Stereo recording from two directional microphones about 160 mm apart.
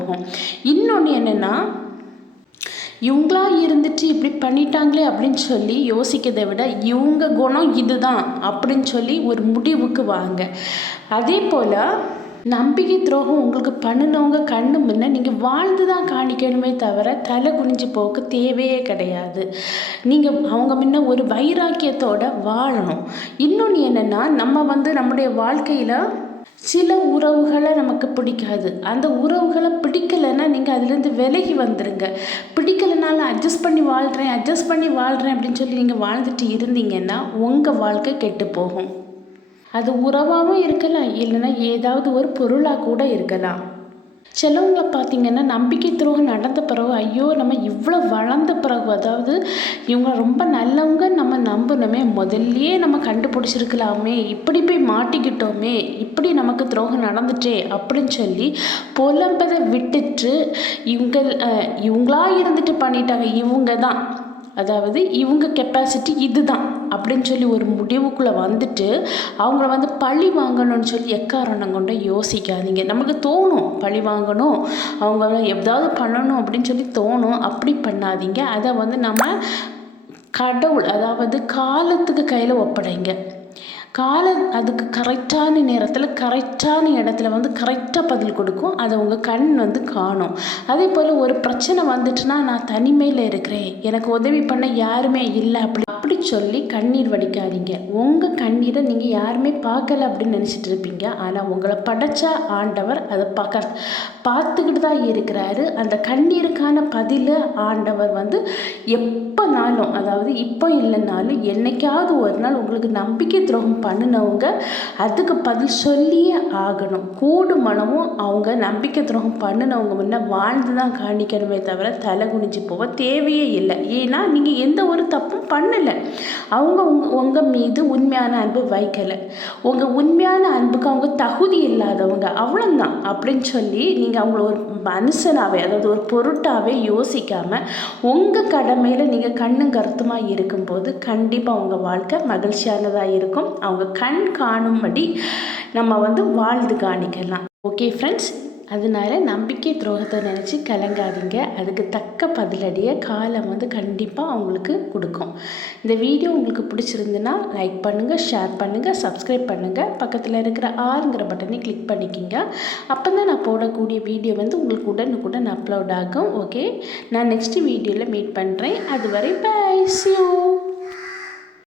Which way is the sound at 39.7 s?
25° left (ahead or behind).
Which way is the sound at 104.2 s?
30° left (ahead or behind).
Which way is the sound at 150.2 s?
25° left (ahead or behind).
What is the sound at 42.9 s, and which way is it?
A woman's voice, 15° left (ahead or behind).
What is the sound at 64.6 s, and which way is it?
A woman's voice, 25° left (ahead or behind).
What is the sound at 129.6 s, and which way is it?
A woman's voice, 15° left (ahead or behind).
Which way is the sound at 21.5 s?
30° left (ahead or behind).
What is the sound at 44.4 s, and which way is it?
A woman's voice, 25° left (ahead or behind).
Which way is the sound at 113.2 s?
20° left (ahead or behind).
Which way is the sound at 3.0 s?
20° left (ahead or behind).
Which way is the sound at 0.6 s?
20° left (ahead or behind).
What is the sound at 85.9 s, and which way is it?
A woman's voice, 25° left (ahead or behind).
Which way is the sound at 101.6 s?
25° left (ahead or behind).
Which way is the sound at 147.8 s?
30° left (ahead or behind).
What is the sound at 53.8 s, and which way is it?
A woman's voice, 20° left (ahead or behind).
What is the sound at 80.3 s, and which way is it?
A woman's voice, 30° left (ahead or behind).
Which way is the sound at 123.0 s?
15° left (ahead or behind).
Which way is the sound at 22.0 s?
20° left (ahead or behind).